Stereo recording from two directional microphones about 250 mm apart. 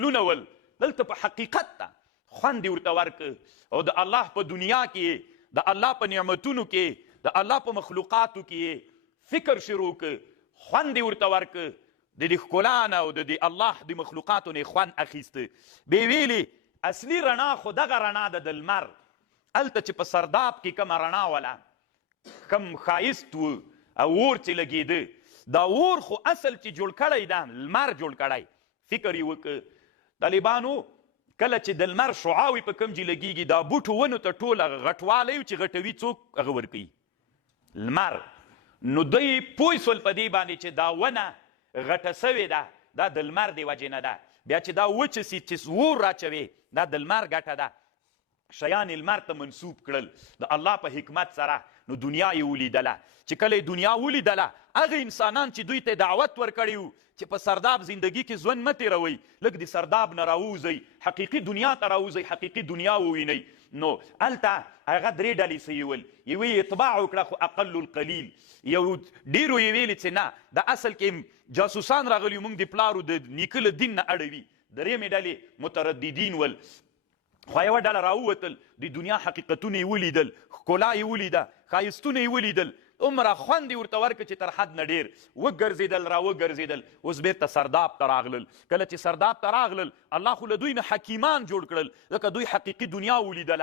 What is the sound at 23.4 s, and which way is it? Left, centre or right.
A man's voice, centre.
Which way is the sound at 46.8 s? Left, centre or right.
Centre.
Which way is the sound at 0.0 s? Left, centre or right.
Centre.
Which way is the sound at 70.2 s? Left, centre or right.
Centre.